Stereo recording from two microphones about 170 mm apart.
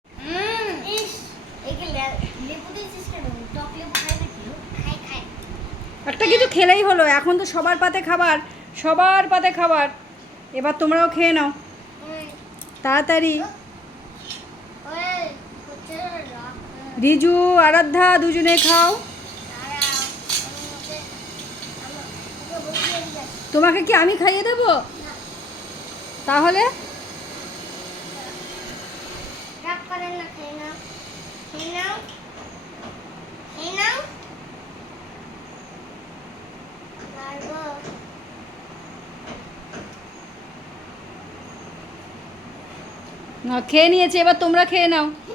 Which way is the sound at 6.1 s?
5° left (ahead or behind).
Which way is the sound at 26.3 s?
5° left (ahead or behind).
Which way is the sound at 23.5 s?
15° left (ahead or behind).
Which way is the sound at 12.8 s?
15° left (ahead or behind).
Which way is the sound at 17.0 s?
15° left (ahead or behind).